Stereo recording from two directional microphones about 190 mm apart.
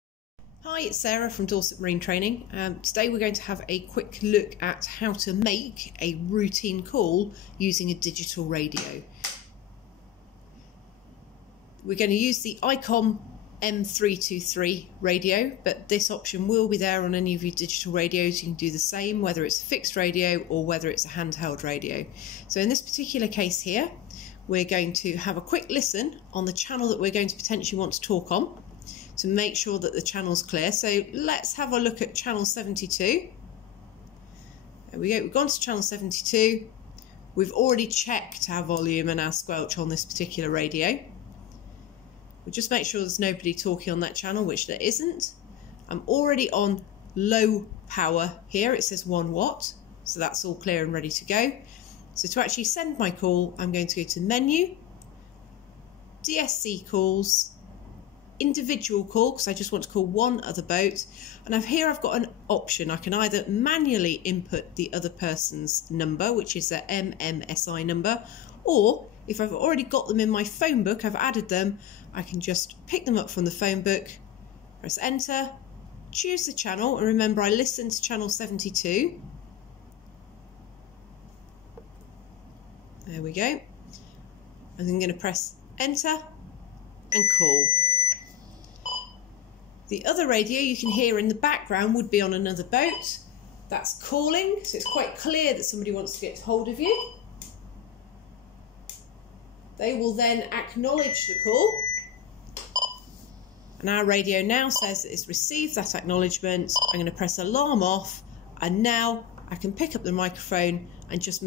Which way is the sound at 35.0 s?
45° left (ahead or behind).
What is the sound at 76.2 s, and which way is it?
A woman's voice, 40° left (ahead or behind).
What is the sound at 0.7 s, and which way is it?
Speech, 45° left (ahead or behind).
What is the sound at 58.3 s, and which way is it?
Speech, 40° left (ahead or behind).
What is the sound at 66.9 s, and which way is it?
A woman's voice, 45° left (ahead or behind).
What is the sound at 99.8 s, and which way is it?
Speech, 55° left (ahead or behind).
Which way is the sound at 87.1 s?
50° left (ahead or behind).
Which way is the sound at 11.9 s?
45° left (ahead or behind).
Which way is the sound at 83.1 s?
40° left (ahead or behind).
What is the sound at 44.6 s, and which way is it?
Speech, 45° left (ahead or behind).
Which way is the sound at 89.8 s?
40° left (ahead or behind).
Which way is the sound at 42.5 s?
40° left (ahead or behind).